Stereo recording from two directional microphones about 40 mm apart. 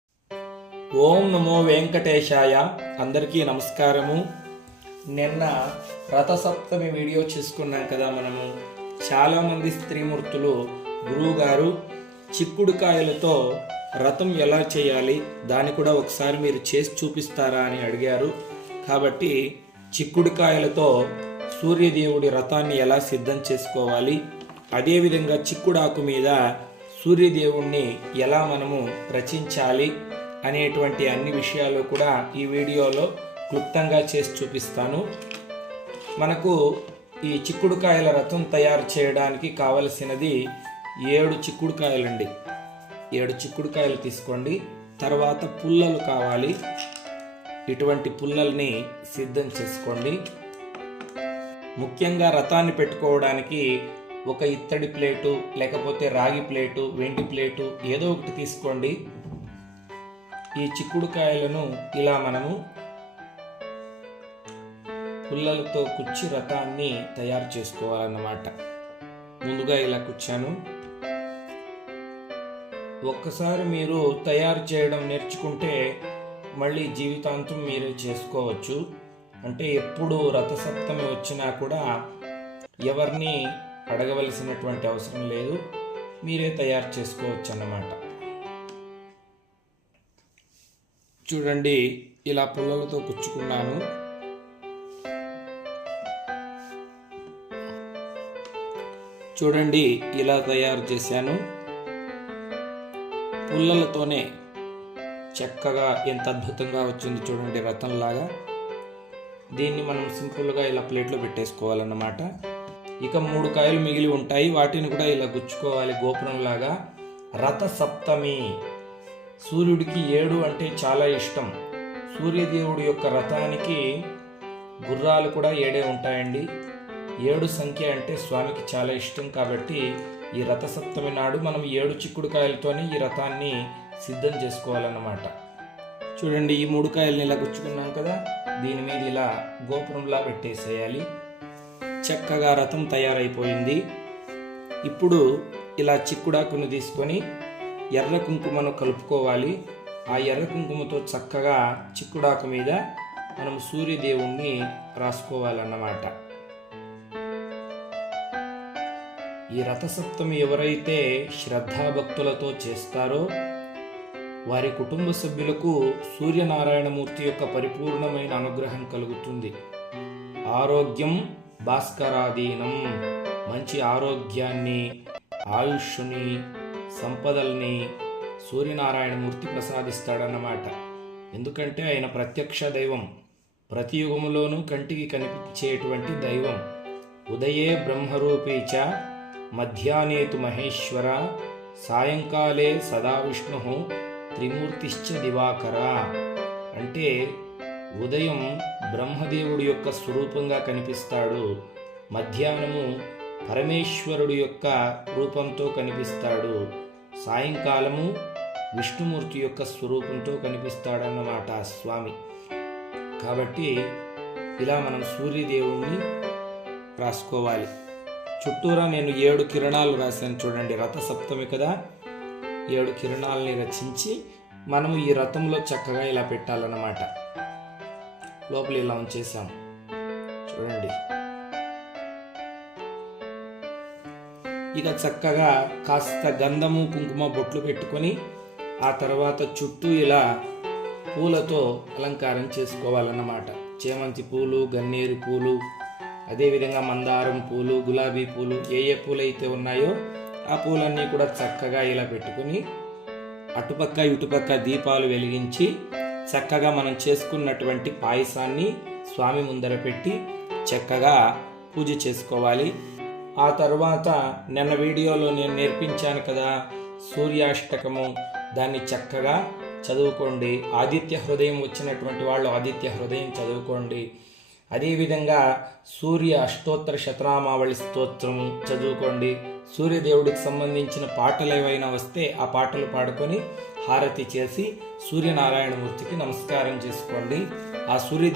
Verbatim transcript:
ఓం నమో వెంకటేశాయ. అందరికీ నమస్కారము. నిన్న రథసప్తమి వీడియో చేసుకున్నాం కదా మనము. చాలామంది స్త్రీమూర్తులు గురువుగారు చిక్కుడుకాయలతో రథం ఎలా చేయాలి, దాన్ని కూడా ఒకసారి మీరు చేసి చూపిస్తారా అని అడిగారు. కాబట్టి చిక్కుడుకాయలతో సూర్యదేవుడి రథాన్ని ఎలా సిద్ధం చేసుకోవాలి, అదేవిధంగా చిక్కుడాకు మీద సూర్యదేవుణ్ణి ఎలా మనము రచించాలి అనేటువంటి అన్ని విషయాలు కూడా ఈ వీడియోలో క్లుప్తంగా చేసి చూపిస్తాను. మనకు ఈ చిక్కుడుకాయల రథం తయారు చేయడానికి కావలసినది ఏడు చిక్కుడుకాయలండి. ఏడు చిక్కుడుకాయలు తీసుకోండి. తర్వాత పుల్లలు కావాలి. ఇటువంటి పుల్లల్ని సిద్ధం చేసుకోండి. ముఖ్యంగా రథాన్ని పెట్టుకోవడానికి ఒక ఇత్తడి ప్లేటు, లేకపోతే రాగి ప్లేటు, వెండి ప్లేటు ఏదో ఒకటి తీసుకోండి. ఈ చిక్కుడుకాయలను ఇలా మనము పుల్లలతో కుచ్చి రథాన్ని తయారు చేసుకోవాలన్నమాట. ముందుగా ఇలా కుచ్చాను. ఒక్కసారి మీరు తయారు చేయడం నేర్చుకుంటే మళ్ళీ జీవితాంతం మీరే చేసుకోవచ్చు. అంటే ఎప్పుడు రథసప్తమి వచ్చినా కూడా ఎవరిని అడగవలసినటువంటి అవసరం లేదు, మీరే తయారు చేసుకోవచ్చు అన్నమాట. చూడండి, ఇలా పుల్లలతో కుచ్చుకున్నాను. చూడండి, ఇలా తయారు చేశాను. పుల్లలతోనే చక్కగా ఎంత అద్భుతంగా వచ్చింది చూడండి, రథంలాగా. దీన్ని మనం సింపుల్గా ఇలా ప్లేట్లో పెట్టేసుకోవాలన్నమాట. ఇక మూడు కాయలు మిగిలి ఉంటాయి, వాటిని కూడా ఇలా గుచ్చుకోవాలి గోపురంలాగా. రథ సప్తమి, సూర్యుడికి ఏడు అంటే చాలా ఇష్టం. సూర్యదేవుడి యొక్క రథానికి గుర్రాలు కూడా ఏడే ఉంటాయండి. ఏడు సంఖ్య అంటే స్వామికి చాలా ఇష్టం. కాబట్టి ఈ రథ సప్తమి నాడు మనం ఏడు చిక్కుడుకాయలతోనే ఈ రథాన్ని సిద్ధం చేసుకోవాలన్నమాట. చూడండి, ఈ మూడు కాయలని ఇలా గుచ్చుకున్నాం కదా, దీని మీద ఇలా గోపురంలా పెట్టేసేయాలి. చక్కగా రథం తయారైపోయింది. ఇప్పుడు ఇలా చిక్కుడాకును తీసుకొని ఎర్ర కుంకుమను కలుపుకోవాలి. ఆ ఎర్ర కుంకుమతో చక్కగా చిక్కుడాకు మీద మనం సూర్యదేవుణ్ణి రాసుకోవాలన్నమాట. ఈ రథసప్తమి ఎవరైతే శ్రద్ధాభక్తులతో చేస్తారో వారి కుటుంబ సభ్యులకు సూర్యనారాయణమూర్తి యొక్క పరిపూర్ణమైన అనుగ్రహం కలుగుతుంది. ఆరోగ్యం భాస్కరాధీనం, మంచి ఆరోగ్యాన్ని, ఆయుష్ని, సంపదల్ని సూర్యనారాయణమూర్తి ప్రసాదిస్తాడన్నమాట. ఎందుకంటే ఆయన ప్రత్యక్ష దైవం, ప్రతి యుగములోనూ కంటికి కనిపించేటువంటి దైవం. ఉదయే బ్రహ్మరూపేచ మధ్యాహ్నేతు మహేశ్వర సాయంకాలే సదా విష్ణు త్రిమూర్తిశ్చ దివాకర. అంటే ఉదయం బ్రహ్మదేవుడి యొక్క స్వరూపంగా కనిపిస్తాడు, మధ్యాహ్నము పరమేశ్వరుడు యొక్క రూపంతో కనిపిస్తాడు, సాయంకాలము విష్ణుమూర్తి యొక్క స్వరూపంతో కనిపిస్తాడన్నమాట స్వామి. కాబట్టి ఇలా మనం సూర్యదేవుణ్ణి రాసుకోవాలి. చుట్టూరా నేను ఏడు కిరణాలు రాశాను చూడండి. రథ సప్తమి కదా, ఏడు కిరణాలని రచించి మనం ఈ రథంలో చక్కగా ఇలా పెట్టాలన్నమాట. లోపల ఇలా ఉంచేసాం చూడండి. ఇక చక్కగా కాస్త గంధము కుంకుమ బొట్లు పెట్టుకొని ఆ తర్వాత చుట్టూ ఇలా పూలతో అలంకారం చేసుకోవాలన్నమాట. చేమంతి పూలు, గన్నేరు పూలు, అదేవిధంగా మందారం పూలు, గులాబీ పూలు, ఏ ఏ పూలు అయితే ఉన్నాయో ఆ పూలన్నీ కూడా చక్కగా ఇలా పెట్టుకుని అటుపక్క ఇటుపక్క దీపాలు వెలిగించి చక్కగా మనం చేసుకున్నటువంటి పాయసాన్ని స్వామి ముందర పెట్టి చక్కగా పూజ చేసుకోవాలి. ఆ తర్వాత నిన్న వీడియోలో నేను నేర్పించాను కదా సూర్యాష్టకము, దాన్ని చక్కగా చదువుకోండి. ఆదిత్య హృదయం వచ్చినటువంటి వాళ్ళు ఆదిత్య హృదయం చదువుకోండి. అదేవిధంగా సూర్య అష్టోత్తర శతనామావళి స్తోత్రము చదువుకోండి. సూర్యదేవుడికి సంబంధించిన పాటలు ఏవైనా వస్తే ఆ పాటలు పాడుకొని హారతి చేసి సూర్యనారాయణమూర్తికి నమస్కారం చేసుకోండి. ఆ సూర్య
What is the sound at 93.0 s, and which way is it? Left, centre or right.
Music, centre.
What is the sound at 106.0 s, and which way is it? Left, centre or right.
Speech, centre.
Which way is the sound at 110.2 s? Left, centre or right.
Centre.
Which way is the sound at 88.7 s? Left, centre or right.
Centre.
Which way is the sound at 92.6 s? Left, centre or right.
Right.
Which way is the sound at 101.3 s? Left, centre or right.
Right.